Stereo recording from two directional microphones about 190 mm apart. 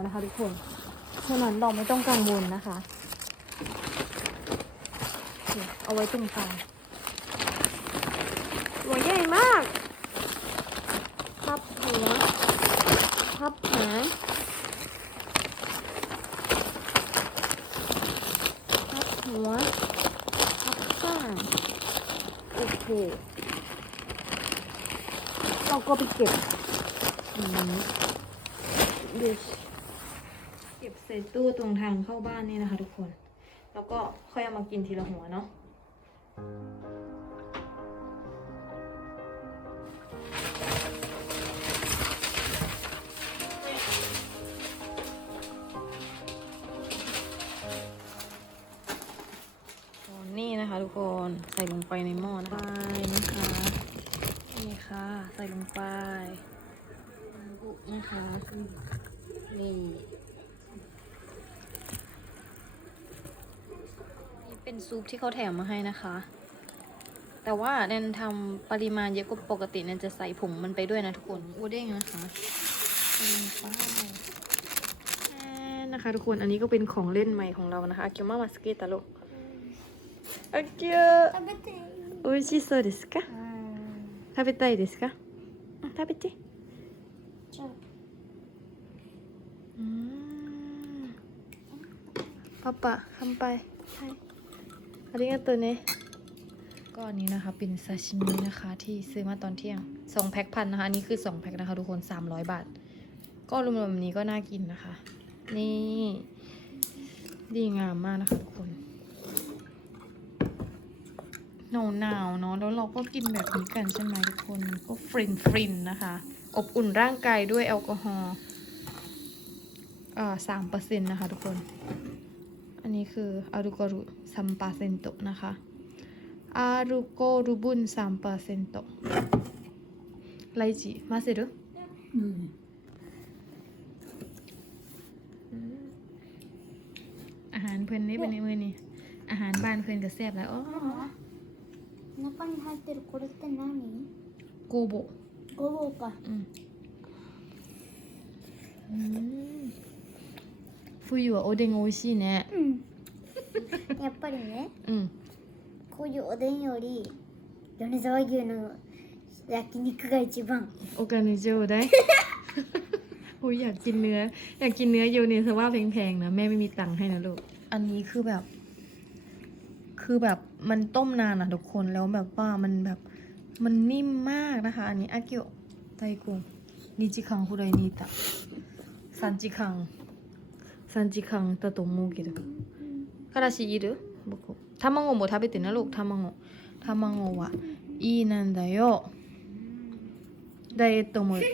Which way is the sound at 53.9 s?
50° right (ahead or behind).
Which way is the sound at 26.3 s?
15° left (ahead or behind).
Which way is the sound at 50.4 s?
5° left (ahead or behind).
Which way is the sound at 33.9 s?
5° right (ahead or behind).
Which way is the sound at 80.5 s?
10° right (ahead or behind).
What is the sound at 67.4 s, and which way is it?
A woman's voice, 5° left (ahead or behind).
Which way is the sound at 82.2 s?
15° right (ahead or behind).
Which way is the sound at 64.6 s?
5° left (ahead or behind).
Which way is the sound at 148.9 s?
5° right (ahead or behind).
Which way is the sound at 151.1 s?
10° right (ahead or behind).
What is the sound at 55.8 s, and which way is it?
A woman's voice, 5° left (ahead or behind).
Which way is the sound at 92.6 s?
15° right (ahead or behind).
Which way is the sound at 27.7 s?
25° left (ahead or behind).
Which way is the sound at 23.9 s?
10° left (ahead or behind).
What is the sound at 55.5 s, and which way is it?
Speech, 10° right (ahead or behind).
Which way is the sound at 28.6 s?
40° left (ahead or behind).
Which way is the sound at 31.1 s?
Centre (ahead or behind).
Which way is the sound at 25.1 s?
25° left (ahead or behind).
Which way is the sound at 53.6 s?
30° right (ahead or behind).